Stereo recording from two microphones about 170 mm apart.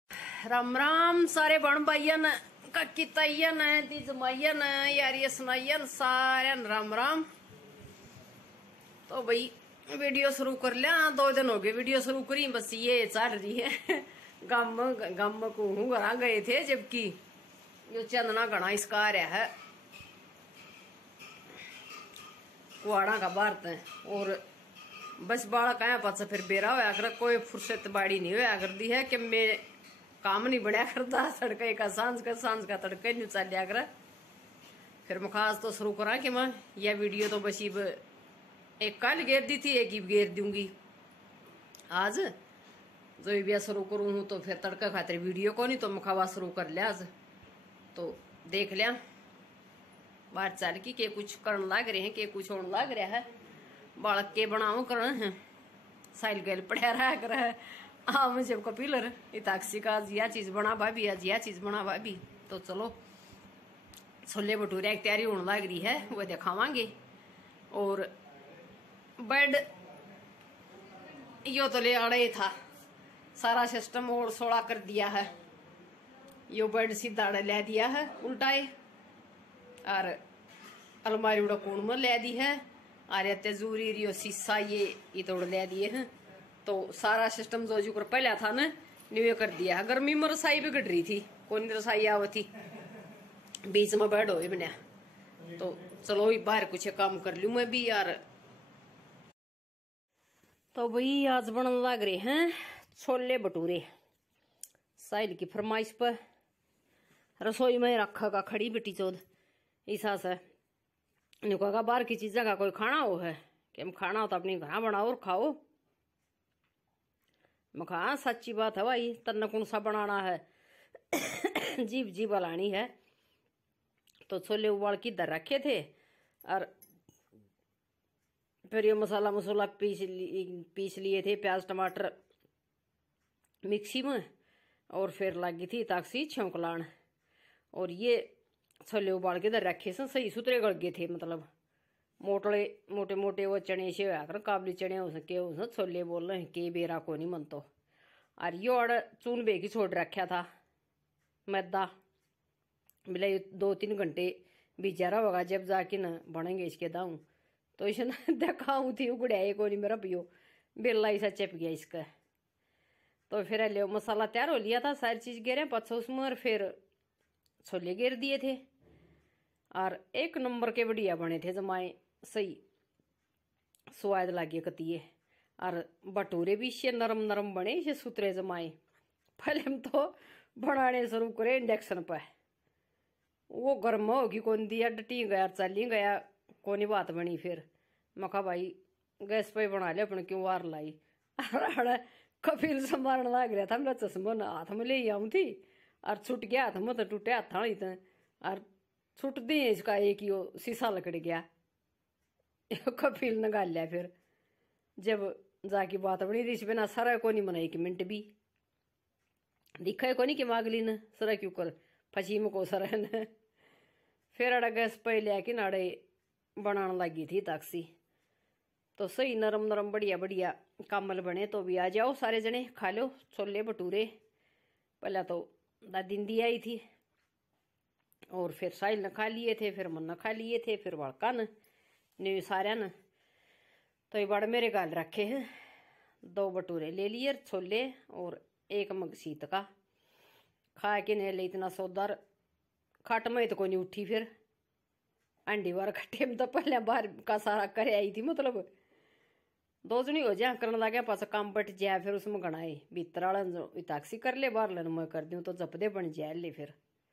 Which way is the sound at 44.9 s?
15° right (ahead or behind).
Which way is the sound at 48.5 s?
10° right (ahead or behind).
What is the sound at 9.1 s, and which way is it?
A woman's voice, 15° right (ahead or behind).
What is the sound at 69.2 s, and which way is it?
Speech, 5° right (ahead or behind).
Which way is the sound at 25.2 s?
15° right (ahead or behind).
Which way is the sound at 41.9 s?
10° right (ahead or behind).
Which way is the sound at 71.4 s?
5° right (ahead or behind).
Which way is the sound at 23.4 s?
15° right (ahead or behind).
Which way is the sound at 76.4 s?
10° left (ahead or behind).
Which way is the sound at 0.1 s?
5° right (ahead or behind).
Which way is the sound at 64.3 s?
10° right (ahead or behind).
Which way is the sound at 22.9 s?
15° right (ahead or behind).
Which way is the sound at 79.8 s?
10° left (ahead or behind).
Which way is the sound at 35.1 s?
10° right (ahead or behind).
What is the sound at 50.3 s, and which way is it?
A woman's voice, 5° right (ahead or behind).